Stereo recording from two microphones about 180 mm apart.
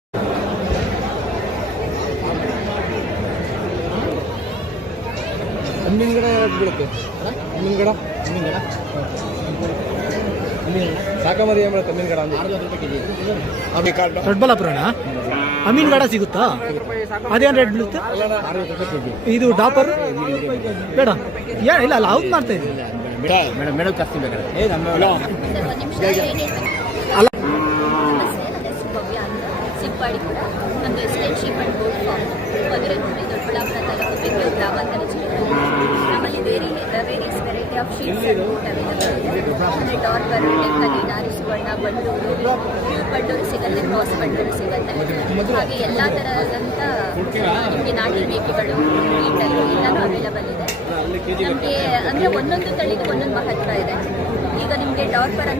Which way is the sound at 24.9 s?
65° left (ahead or behind).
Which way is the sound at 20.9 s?
10° right (ahead or behind).